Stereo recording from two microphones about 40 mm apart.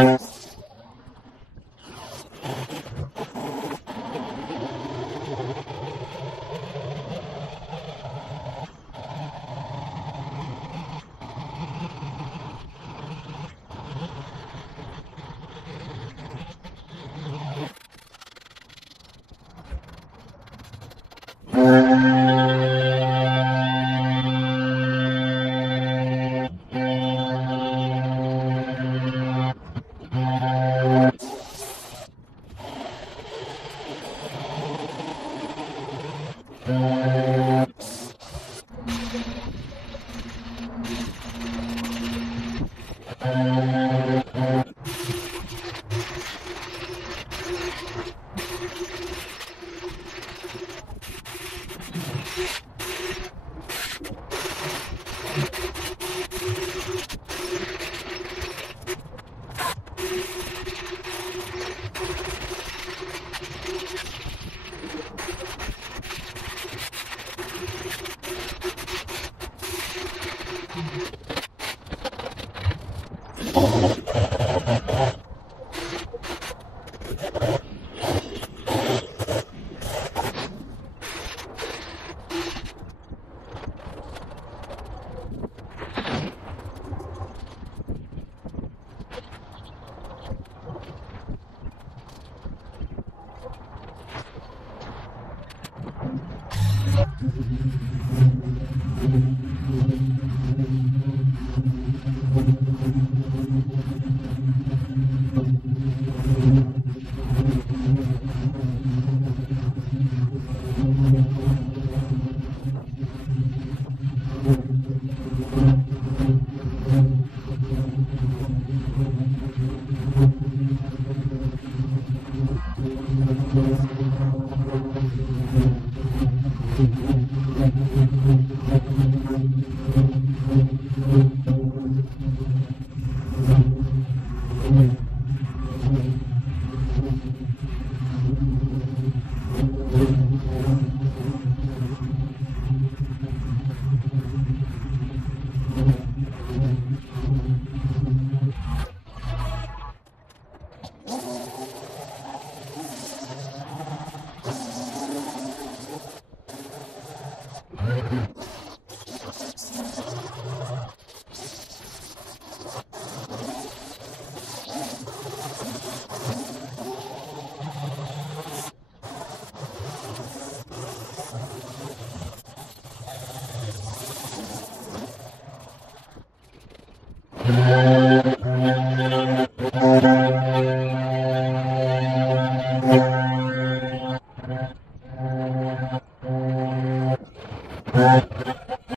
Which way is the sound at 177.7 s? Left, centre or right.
Centre.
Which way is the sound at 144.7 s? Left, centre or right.
Left.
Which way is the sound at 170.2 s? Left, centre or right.
Left.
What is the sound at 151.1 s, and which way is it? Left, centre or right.
Vehicle, centre.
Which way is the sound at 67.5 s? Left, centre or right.
Left.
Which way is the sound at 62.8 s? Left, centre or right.
Centre.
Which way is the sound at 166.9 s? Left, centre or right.
Centre.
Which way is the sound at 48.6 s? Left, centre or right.
Centre.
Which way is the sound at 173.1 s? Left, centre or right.
Centre.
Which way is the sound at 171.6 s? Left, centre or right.
Centre.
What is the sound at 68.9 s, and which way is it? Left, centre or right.
Rub, centre.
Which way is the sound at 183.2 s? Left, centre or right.
Right.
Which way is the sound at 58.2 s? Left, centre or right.
Centre.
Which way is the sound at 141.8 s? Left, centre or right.
Left.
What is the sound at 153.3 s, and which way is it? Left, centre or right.
Vehicle, left.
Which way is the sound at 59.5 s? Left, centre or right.
Left.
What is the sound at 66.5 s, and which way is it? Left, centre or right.
Rub, left.